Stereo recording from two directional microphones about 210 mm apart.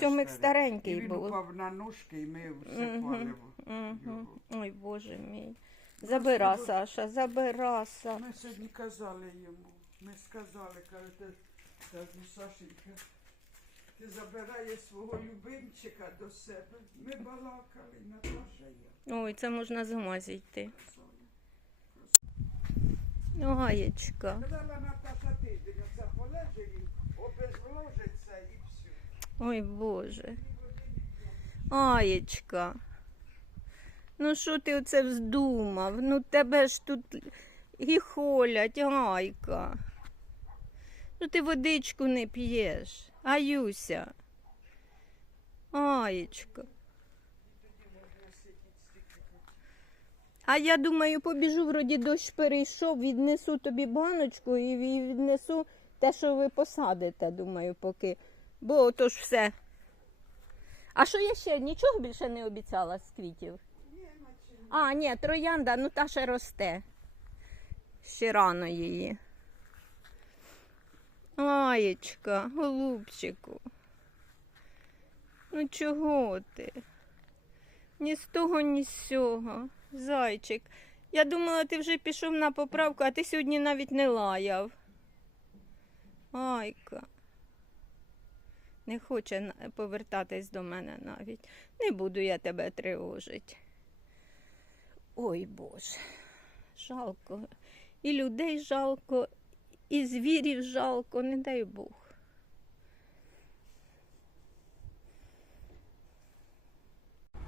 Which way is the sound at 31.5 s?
10° right (ahead or behind).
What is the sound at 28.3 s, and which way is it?
Speech, 45° left (ahead or behind).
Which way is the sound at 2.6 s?
15° left (ahead or behind).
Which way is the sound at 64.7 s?
15° right (ahead or behind).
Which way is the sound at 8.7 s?
15° right (ahead or behind).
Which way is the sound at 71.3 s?
5° right (ahead or behind).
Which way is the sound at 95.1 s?
10° right (ahead or behind).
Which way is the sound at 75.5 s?
Centre (ahead or behind).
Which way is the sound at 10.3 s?
5° right (ahead or behind).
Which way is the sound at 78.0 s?
5° right (ahead or behind).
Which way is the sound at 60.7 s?
10° right (ahead or behind).